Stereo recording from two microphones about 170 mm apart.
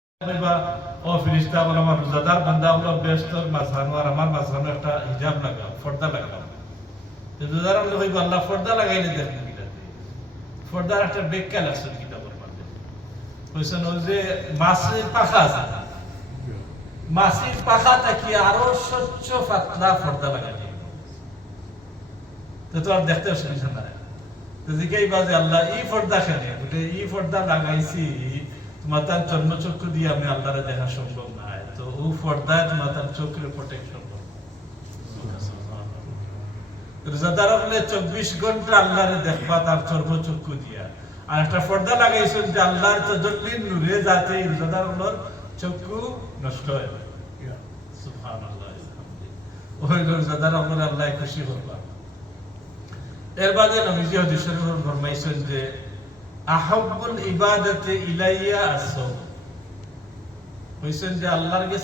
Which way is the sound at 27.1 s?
20° right (ahead or behind).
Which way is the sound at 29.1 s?
20° right (ahead or behind).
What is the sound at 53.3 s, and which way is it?
A man's voice, 20° right (ahead or behind).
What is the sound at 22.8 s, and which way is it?
A man's voice, 20° right (ahead or behind).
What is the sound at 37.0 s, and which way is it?
A man's voice, 20° right (ahead or behind).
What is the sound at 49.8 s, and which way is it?
A man's voice, 20° right (ahead or behind).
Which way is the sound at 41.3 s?
20° right (ahead or behind).